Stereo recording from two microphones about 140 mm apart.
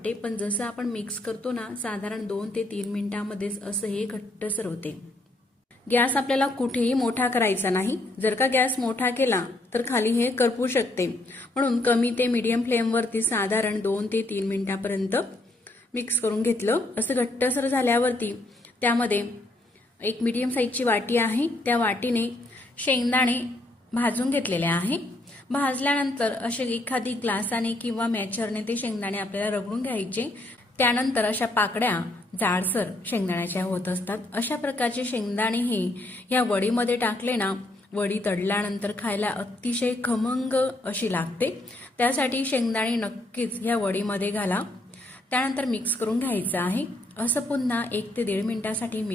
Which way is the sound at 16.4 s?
15° left (ahead or behind).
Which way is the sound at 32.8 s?
15° left (ahead or behind).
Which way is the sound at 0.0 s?
10° left (ahead or behind).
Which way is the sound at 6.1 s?
5° left (ahead or behind).